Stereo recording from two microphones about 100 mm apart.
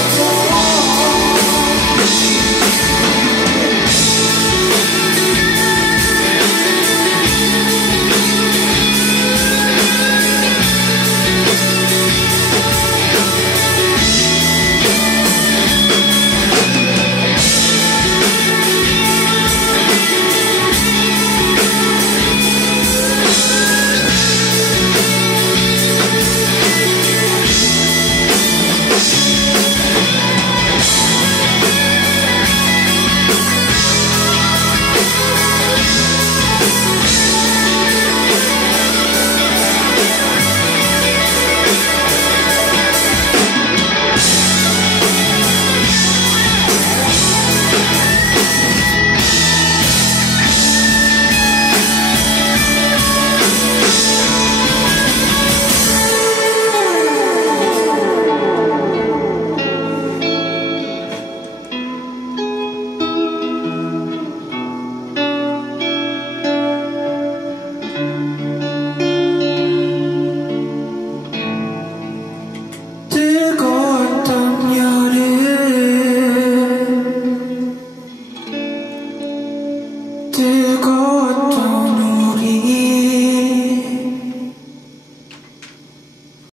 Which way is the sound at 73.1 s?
35° left (ahead or behind).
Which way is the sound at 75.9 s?
35° right (ahead or behind).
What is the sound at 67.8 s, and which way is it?
Music, 40° right (ahead or behind).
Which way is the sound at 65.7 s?
35° right (ahead or behind).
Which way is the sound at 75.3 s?
40° right (ahead or behind).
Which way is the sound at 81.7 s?
35° right (ahead or behind).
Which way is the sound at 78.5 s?
35° right (ahead or behind).